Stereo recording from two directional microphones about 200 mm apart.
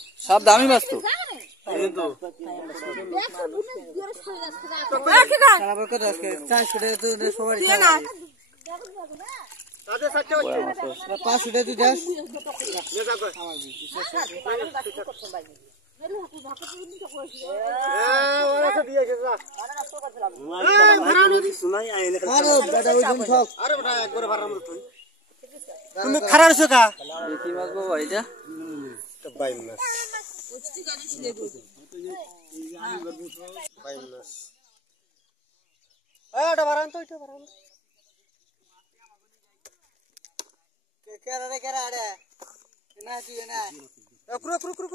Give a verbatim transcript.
সব দামি মাছ তো পাঁচশো টাকা তুই দেখ তুমি খারাপ কা কি মাছ বাবা এটা বাইম মাছ ওইটি গালি ছিলে গো বাইম মাছ এ ওটা বারান তো এটা বারান কে কে রে কে রে আড়ে না তুই না ক্রু ক্রু ক্রু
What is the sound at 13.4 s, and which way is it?
Speech, 30° right (ahead or behind).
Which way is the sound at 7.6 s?
15° right (ahead or behind).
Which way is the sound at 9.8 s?
65° right (ahead or behind).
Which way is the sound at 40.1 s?
25° right (ahead or behind).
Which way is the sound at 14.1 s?
50° right (ahead or behind).